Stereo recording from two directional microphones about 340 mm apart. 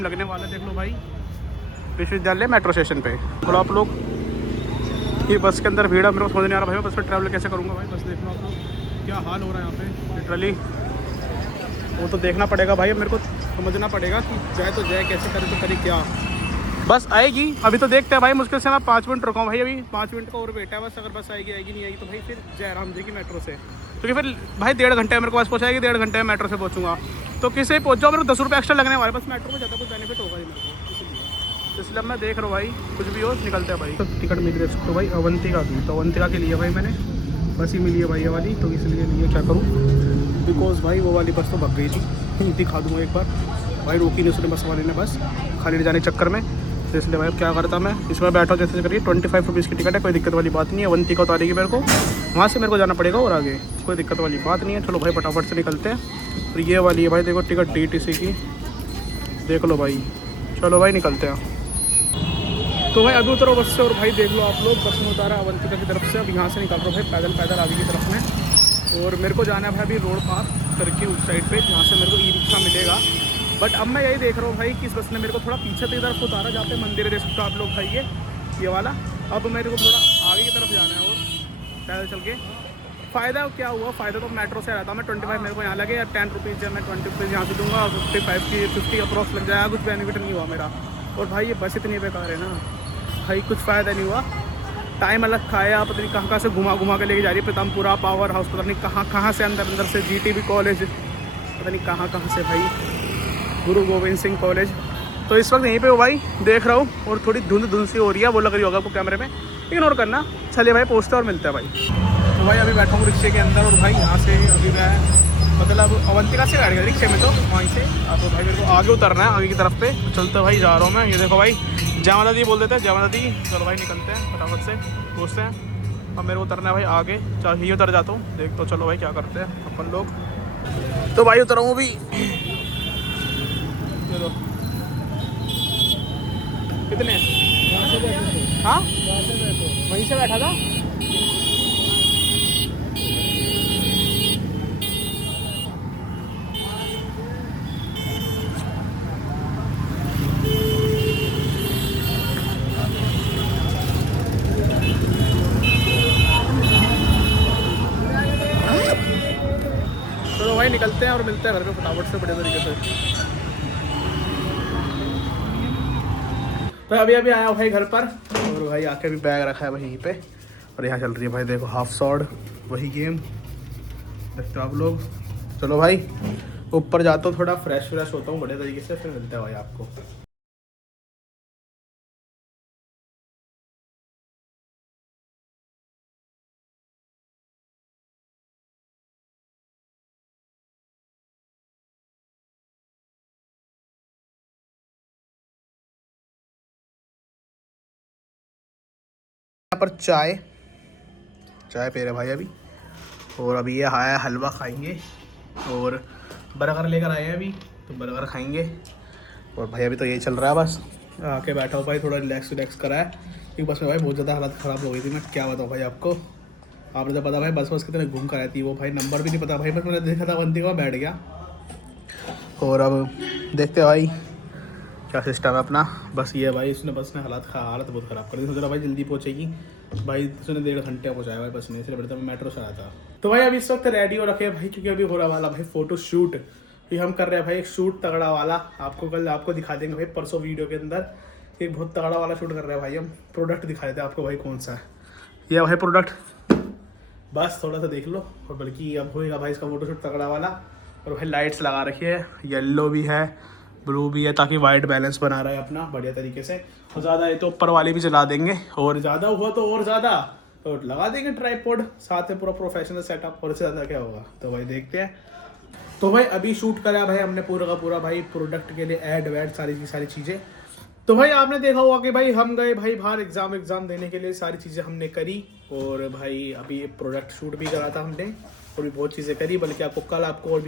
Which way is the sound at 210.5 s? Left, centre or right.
Centre.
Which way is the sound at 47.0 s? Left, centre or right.
Centre.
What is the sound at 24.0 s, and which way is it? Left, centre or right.
Speech, centre.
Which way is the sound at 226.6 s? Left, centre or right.
Right.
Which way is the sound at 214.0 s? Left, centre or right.
Centre.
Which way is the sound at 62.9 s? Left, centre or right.
Centre.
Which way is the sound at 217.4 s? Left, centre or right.
Centre.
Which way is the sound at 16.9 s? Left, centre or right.
Centre.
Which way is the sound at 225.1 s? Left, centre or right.
Centre.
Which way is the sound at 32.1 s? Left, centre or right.
Centre.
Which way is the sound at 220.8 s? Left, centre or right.
Left.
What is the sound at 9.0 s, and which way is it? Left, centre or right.
Speech, centre.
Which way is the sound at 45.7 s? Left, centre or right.
Centre.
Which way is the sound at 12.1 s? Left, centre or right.
Centre.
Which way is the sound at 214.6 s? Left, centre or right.
Left.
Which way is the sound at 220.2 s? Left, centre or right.
Centre.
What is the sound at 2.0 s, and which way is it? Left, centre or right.
Speech, centre.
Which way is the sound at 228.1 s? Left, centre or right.
Left.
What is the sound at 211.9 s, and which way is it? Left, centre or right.
A man's voice, left.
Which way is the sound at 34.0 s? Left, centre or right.
Centre.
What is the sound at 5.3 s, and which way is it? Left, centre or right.
Speech, centre.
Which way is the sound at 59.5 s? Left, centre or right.
Centre.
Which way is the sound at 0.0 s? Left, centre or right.
Centre.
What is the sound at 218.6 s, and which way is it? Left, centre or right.
A man's voice, left.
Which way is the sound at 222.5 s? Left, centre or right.
Centre.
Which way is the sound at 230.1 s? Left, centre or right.
Left.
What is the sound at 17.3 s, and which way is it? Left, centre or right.
Speech, centre.